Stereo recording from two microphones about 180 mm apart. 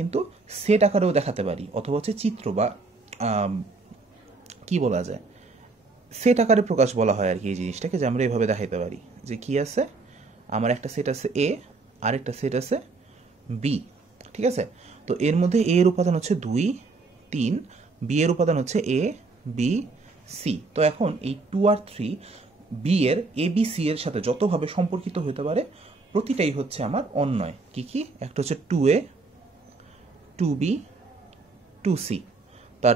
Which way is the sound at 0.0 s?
35° right (ahead or behind).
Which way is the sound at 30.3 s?
35° right (ahead or behind).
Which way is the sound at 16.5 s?
40° right (ahead or behind).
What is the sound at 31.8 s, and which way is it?
A man's voice, 35° right (ahead or behind).